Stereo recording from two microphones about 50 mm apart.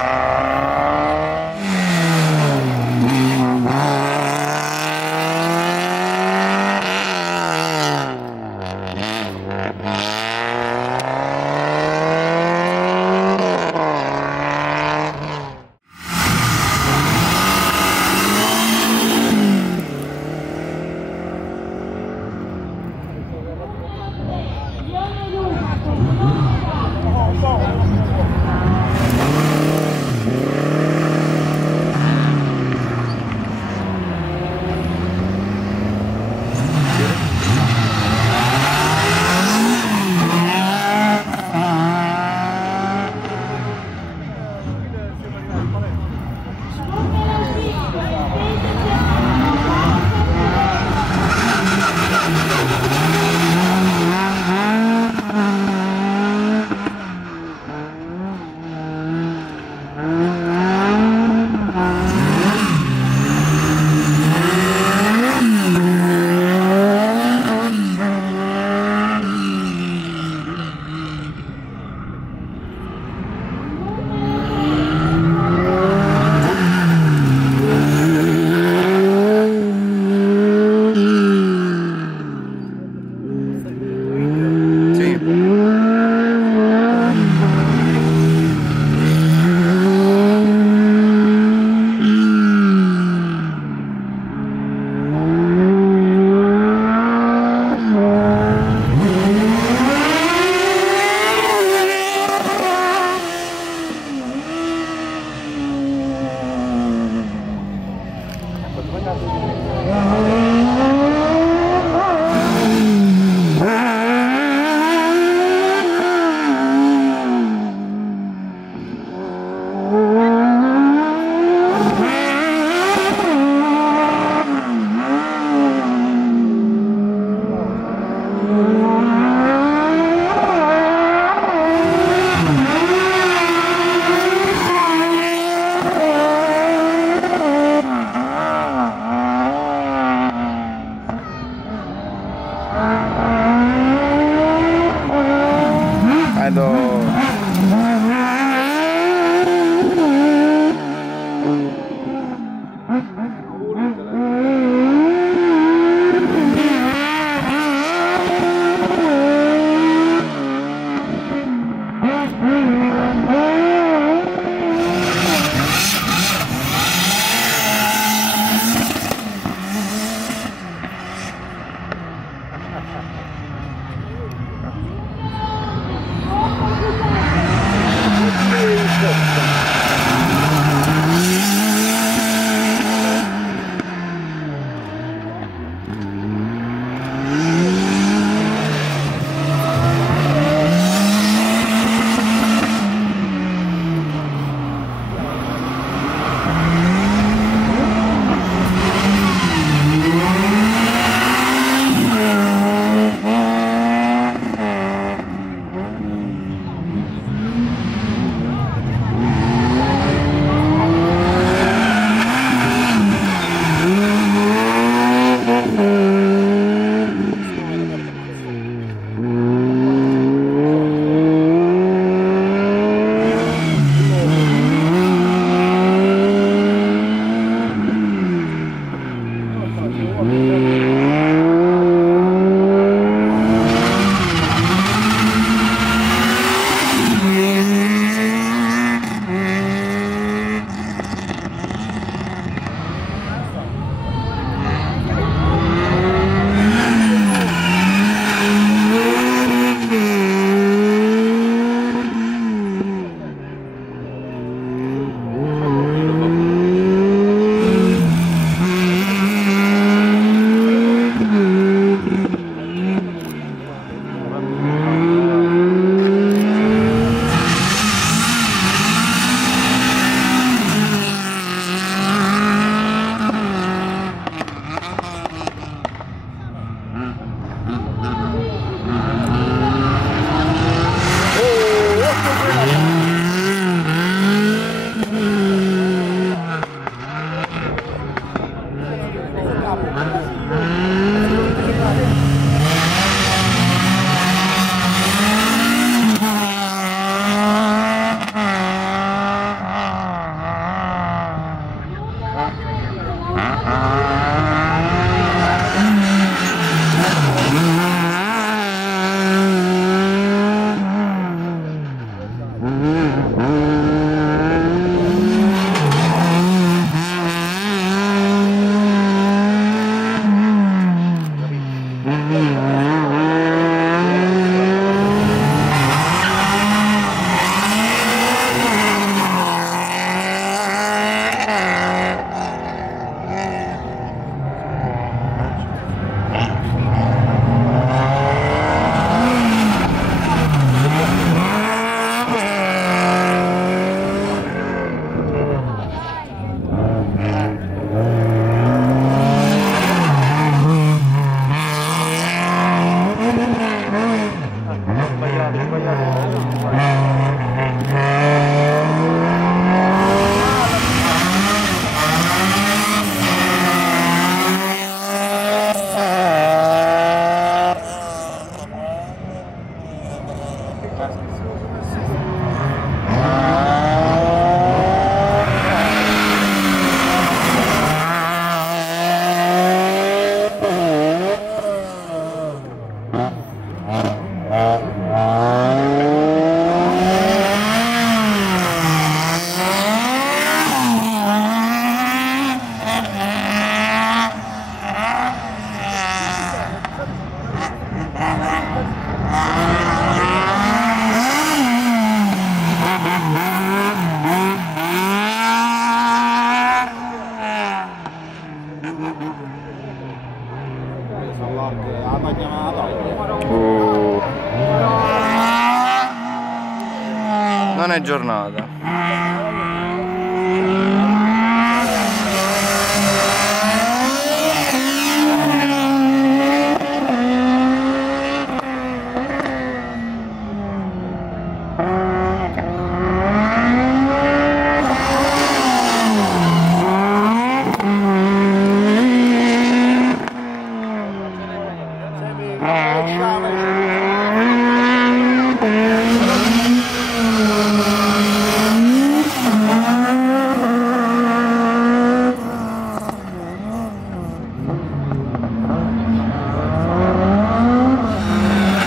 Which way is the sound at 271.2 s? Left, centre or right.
Centre.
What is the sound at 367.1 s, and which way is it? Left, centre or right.
Vehicle, centre.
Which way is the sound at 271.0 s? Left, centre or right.
Left.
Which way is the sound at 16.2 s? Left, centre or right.
Centre.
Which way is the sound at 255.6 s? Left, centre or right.
Centre.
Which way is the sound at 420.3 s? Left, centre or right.
Centre.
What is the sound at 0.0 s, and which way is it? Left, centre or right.
Vehicle, centre.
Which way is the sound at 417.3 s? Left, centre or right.
Centre.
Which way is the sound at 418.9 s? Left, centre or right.
Centre.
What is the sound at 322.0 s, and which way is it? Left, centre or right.
Vehicle, centre.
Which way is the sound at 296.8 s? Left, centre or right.
Centre.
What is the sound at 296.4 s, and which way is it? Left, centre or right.
Vehicle, left.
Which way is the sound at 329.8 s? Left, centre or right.
Centre.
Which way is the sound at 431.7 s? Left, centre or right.
Centre.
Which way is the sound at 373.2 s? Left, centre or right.
Centre.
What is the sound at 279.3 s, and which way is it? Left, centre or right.
Vehicle, centre.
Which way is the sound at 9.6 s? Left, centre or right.
Centre.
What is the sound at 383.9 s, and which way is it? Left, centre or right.
Vehicle, centre.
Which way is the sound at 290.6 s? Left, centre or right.
Centre.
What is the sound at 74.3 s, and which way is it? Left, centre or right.
Vehicle, centre.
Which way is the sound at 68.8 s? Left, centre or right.
Centre.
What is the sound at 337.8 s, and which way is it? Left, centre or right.
Vehicle, centre.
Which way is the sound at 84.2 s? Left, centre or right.
Centre.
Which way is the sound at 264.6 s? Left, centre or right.
Centre.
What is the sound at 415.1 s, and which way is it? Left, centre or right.
Vehicle, centre.